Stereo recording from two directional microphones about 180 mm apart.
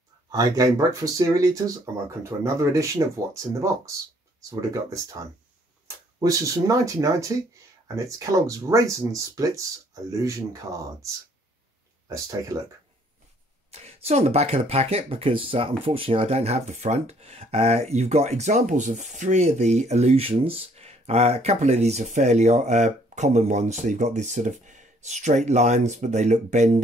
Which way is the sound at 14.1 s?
35° right (ahead or behind).